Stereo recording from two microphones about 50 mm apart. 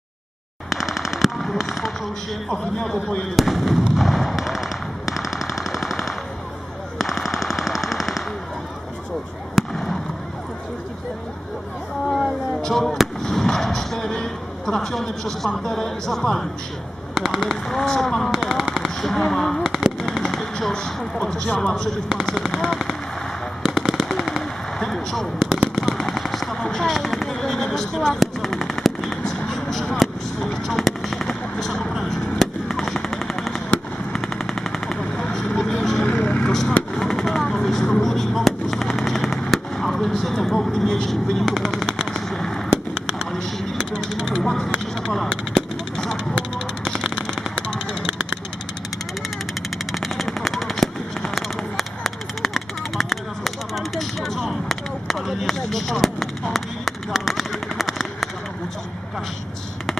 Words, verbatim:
Rozpoczął się ogniowy pojedynek. Czołg trzydzieści cztery trafiony przez Panterę zapalił się, ale wkrótce Pantera otrzymała potężny cios od działa przeciwpancernego. Ten czołg stawał się śmiertelnie niebezpiecznym zarówno. Niemcy nie używali w swoich czołgów wysokoprężnych. Obawiali się powierzy dostatku dodatkowej z Rumunii mogą postawić, a benzynę mogli mieć w wyniku gratyfikacji węgla. Ale silniki benzynowe łatwiej się zapalały. Zapłonął silnik Pantery. Nie tylko prościej na zawołę. Pantera została uszkodzona, ale nie zniszczona. Ogień udało się gasić za pomocą gaśnic.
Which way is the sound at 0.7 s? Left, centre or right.
Centre.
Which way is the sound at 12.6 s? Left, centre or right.
Centre.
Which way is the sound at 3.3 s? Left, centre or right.
Centre.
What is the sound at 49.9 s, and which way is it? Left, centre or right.
Machine gun, centre.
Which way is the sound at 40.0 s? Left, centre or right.
Centre.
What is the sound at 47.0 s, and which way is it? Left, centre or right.
Machine gun, centre.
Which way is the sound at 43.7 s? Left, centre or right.
Centre.